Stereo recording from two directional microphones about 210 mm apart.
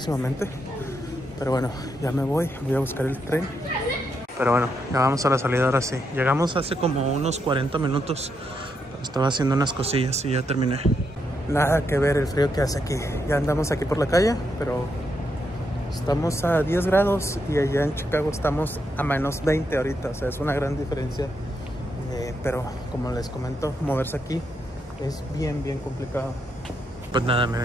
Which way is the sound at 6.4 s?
25° right (ahead or behind).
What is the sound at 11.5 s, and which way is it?
Speech, 10° left (ahead or behind).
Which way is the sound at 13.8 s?
15° left (ahead or behind).